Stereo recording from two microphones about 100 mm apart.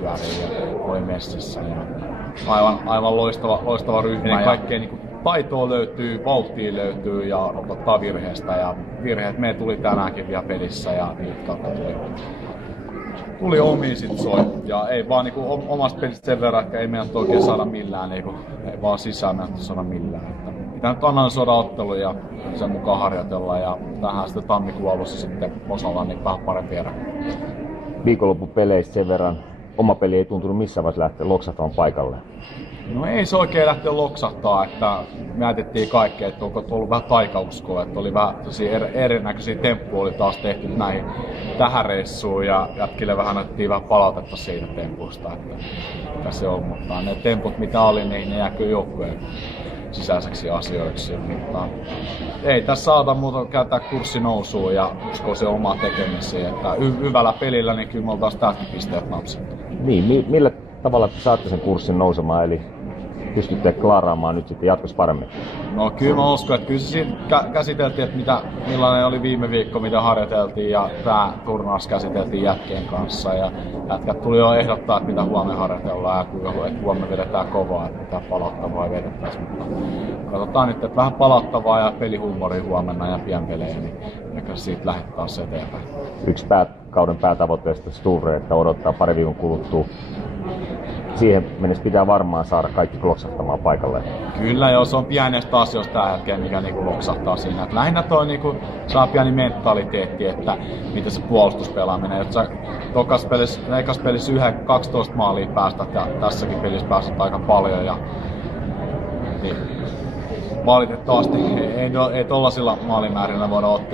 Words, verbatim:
oli messissä. Aivan, aivan loistava, loistava ryhmä. Ennen kaikkea niin kuin taitoa löytyy, vauhtia löytyy ja ottaa virheestä. Ja virheet meillä tuli tänäänkin vielä pelissä ja niitä kautta tuli, tuli omiin sit soi. Ja ei vaan niin kuin omasta pelistä sen verran, että ei meidän oikein saada millään, niin kuin, ei vaan sisään meidän saada millään. Että pitää nyt analysoida ottelu ja sen mukaan harjoitella ja tähän sitten tammikuun alussa sitten osalla niin vähän parempi erä. Viikonloppupeleistä sen verran oma peli ei tuntunut missään vaiheessa lähteä loksahtamaan paikalle. No ei se oikein lähteä loksahtaa, että mietittiin kaikkea, että onko ollut vähän taikauskoa, että oli vähän er, erinäköisiä temppuja oli taas tehty näihin tähän reissuun ja jätkille vähän annettiin vähän palautetta siitä tempusta, että mitä se on, mutta ne temput mitä oli, niin ne jää kyllä joukkueen sisäiseksi asioiksi, mutta ei tässä saada muuta kääntää kurssi nousuun ja uskoo se omaa tekemisiin, että hy- hyvällä pelillä niin kyllä me oltaisiin tähtipisteet napsittu. Niin, mi- millä tavalla te saatte sen kurssin nousemaan, eli pystytte klaaraamaan nyt sitten jatkossa paremmin? No kyllä mä uskon, että kyllä se siitä käsiteltiin, että mitä, millainen oli viime viikko, mitä harjoiteltiin ja tämä turnaus käsiteltiin jätkien kanssa ja jätkät tuli jo ehdottaa, että mitä huomenna harjoitellaan ja kuinka huomenna vedetään kovaa, että mitä palauttavaa ei vedettäisi, mutta katsotaan nyt, että vähän palauttavaa ja pelihuumoria huomenna ja pienpelejä, niin ehkä siitä lähdetään taas eteenpäin. Yksi pää, kauden päätavoitteesta Sture, että odottaa pari viikon kuluttua. Siihen mennessä pitää varmaan saada kaikki loksahtamaan paikalle. Kyllä joo, se on pienestä asioista tällä hetkellä, mikä niinku loksahtaa siinä. Et lähinnä toi niinku saa pieni mentaliteetti, että miten se puolustuspelaaminen. Jos sä tokas pelissä, ekas pelissä yhden kaksitoista maalia päästät ja tässäkin pelissä päästät aika paljon. Ja, niin, valitettavasti ei, ei, ei tollasilla maalimäärillä voida ottaa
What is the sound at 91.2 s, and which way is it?
Speech, 65° left (ahead or behind).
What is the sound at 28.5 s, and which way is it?
A man's voice, 65° left (ahead or behind).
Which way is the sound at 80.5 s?
40° left (ahead or behind).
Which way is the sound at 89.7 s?
30° left (ahead or behind).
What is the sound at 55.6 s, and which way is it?
A man's voice, 45° left (ahead or behind).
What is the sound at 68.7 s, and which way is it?
A man's voice, 40° left (ahead or behind).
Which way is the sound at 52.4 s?
40° left (ahead or behind).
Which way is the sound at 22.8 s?
40° left (ahead or behind).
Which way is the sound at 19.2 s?
30° left (ahead or behind).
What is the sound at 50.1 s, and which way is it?
A man's voice, 35° left (ahead or behind).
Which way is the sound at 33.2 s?
50° left (ahead or behind).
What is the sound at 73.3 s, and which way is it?
A man's voice, 40° left (ahead or behind).